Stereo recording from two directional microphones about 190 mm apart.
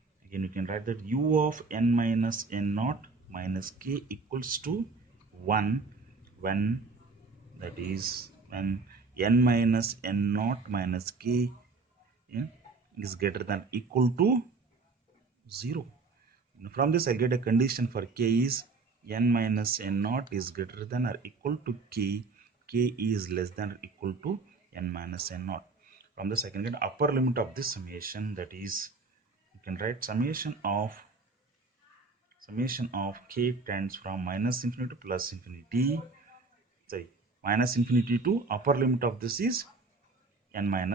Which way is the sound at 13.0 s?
55° right (ahead or behind).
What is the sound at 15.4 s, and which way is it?
Speech, 55° right (ahead or behind).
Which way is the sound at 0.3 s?
45° right (ahead or behind).